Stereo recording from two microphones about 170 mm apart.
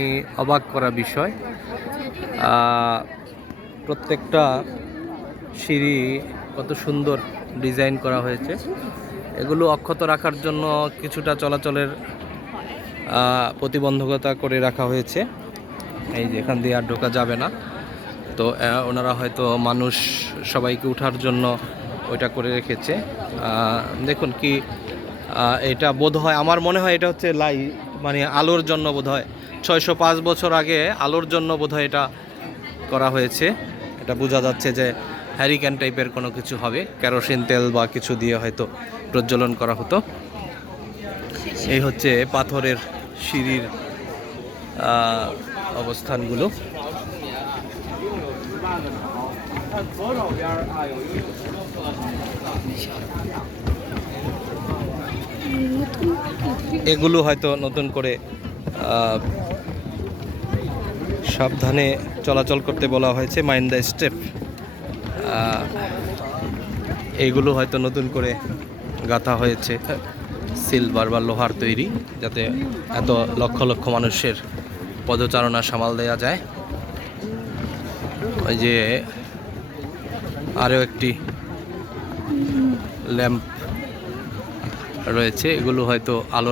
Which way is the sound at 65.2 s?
5° right (ahead or behind).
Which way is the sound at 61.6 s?
10° right (ahead or behind).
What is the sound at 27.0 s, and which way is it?
A man's voice, 5° left (ahead or behind).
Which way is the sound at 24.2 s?
5° right (ahead or behind).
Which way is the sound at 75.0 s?
5° right (ahead or behind).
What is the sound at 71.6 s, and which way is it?
A man's voice, 30° right (ahead or behind).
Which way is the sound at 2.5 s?
5° right (ahead or behind).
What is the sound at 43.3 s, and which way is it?
Speech, 10° right (ahead or behind).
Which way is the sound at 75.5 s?
25° right (ahead or behind).